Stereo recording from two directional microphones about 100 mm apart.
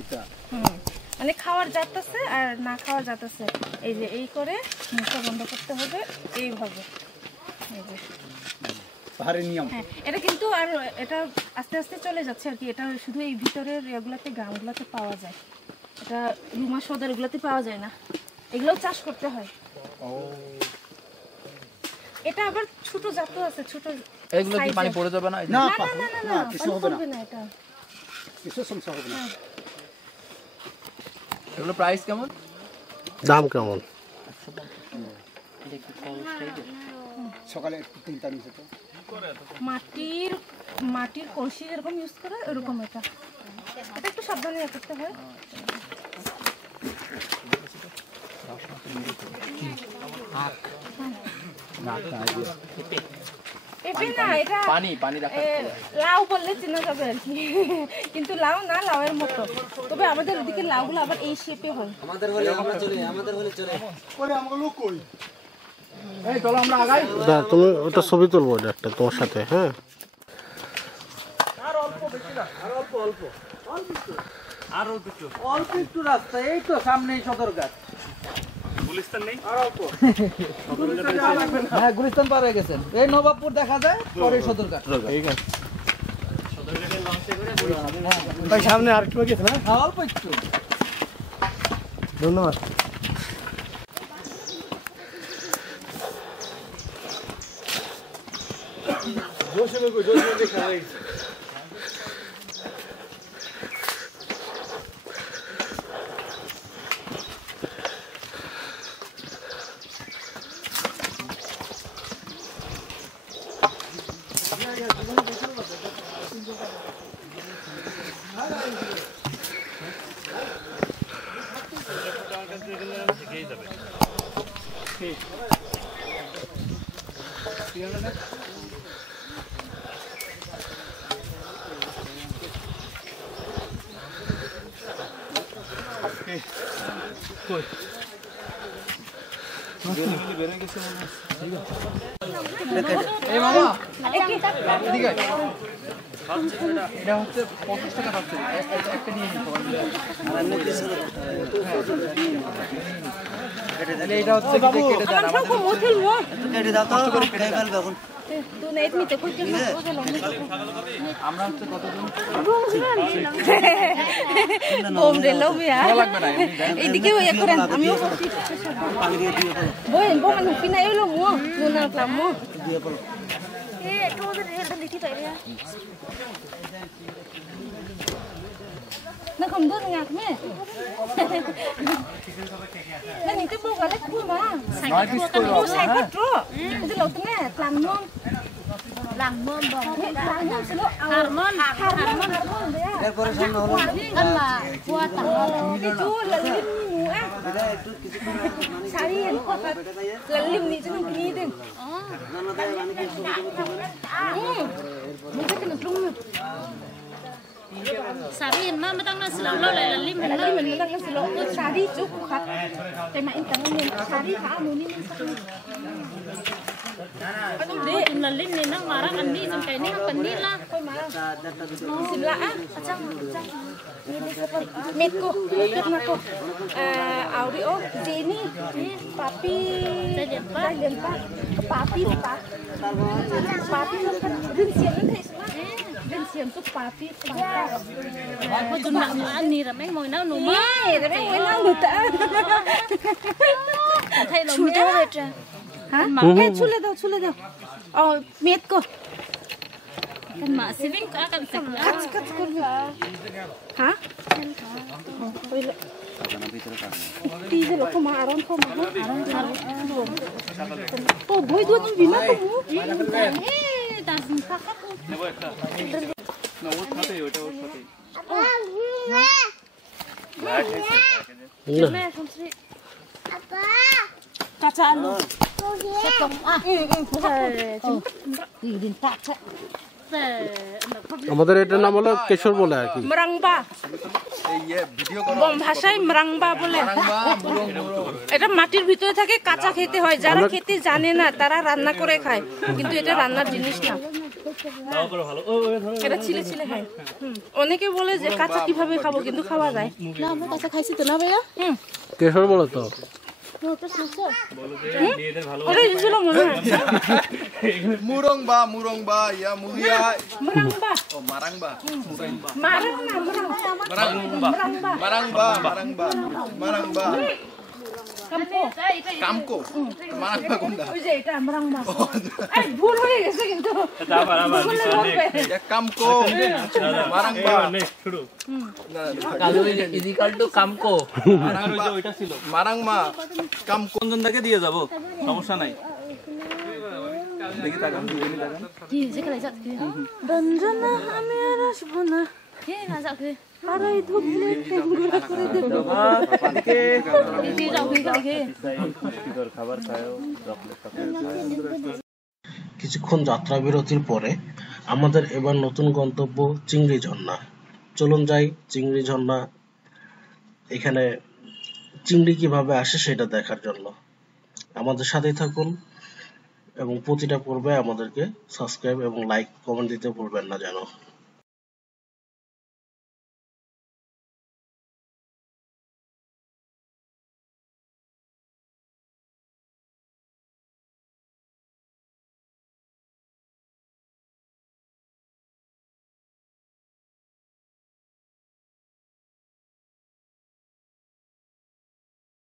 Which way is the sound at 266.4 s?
55° right (ahead or behind).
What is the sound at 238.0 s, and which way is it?
A man's voice, 35° left (ahead or behind).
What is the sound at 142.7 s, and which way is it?
A man's voice, 5° right (ahead or behind).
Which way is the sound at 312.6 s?
15° left (ahead or behind).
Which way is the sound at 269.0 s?
60° right (ahead or behind).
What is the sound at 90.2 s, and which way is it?
Speech, 60° left (ahead or behind).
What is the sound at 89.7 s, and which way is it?
Speech, 40° left (ahead or behind).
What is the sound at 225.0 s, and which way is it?
Speech, 5° left (ahead or behind).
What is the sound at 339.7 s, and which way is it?
Speech, 50° right (ahead or behind).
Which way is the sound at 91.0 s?
60° left (ahead or behind).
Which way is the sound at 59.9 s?
30° left (ahead or behind).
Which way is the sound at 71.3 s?
55° left (ahead or behind).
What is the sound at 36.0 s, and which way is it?
Speech, 10° right (ahead or behind).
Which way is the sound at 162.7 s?
25° right (ahead or behind).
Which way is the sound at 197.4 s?
30° left (ahead or behind).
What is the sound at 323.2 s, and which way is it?
Speech, 10° left (ahead or behind).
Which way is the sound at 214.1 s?
35° right (ahead or behind).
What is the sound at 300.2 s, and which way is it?
Speech, 45° left (ahead or behind).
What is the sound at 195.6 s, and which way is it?
Speech, 20° left (ahead or behind).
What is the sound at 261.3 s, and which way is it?
Speech, 45° right (ahead or behind).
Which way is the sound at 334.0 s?
35° left (ahead or behind).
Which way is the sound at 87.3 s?
25° left (ahead or behind).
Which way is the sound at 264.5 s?
25° right (ahead or behind).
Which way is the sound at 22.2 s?
5° left (ahead or behind).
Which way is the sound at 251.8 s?
40° right (ahead or behind).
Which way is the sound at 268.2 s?
70° right (ahead or behind).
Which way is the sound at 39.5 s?
5° left (ahead or behind).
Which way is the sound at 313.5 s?
35° left (ahead or behind).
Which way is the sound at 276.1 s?
50° left (ahead or behind).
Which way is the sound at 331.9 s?
15° right (ahead or behind).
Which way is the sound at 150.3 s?
Centre (ahead or behind).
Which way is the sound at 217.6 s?
20° right (ahead or behind).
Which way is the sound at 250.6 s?
20° right (ahead or behind).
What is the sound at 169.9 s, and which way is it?
Speech, 10° right (ahead or behind).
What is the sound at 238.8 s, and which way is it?
A woman's voice, 5° right (ahead or behind).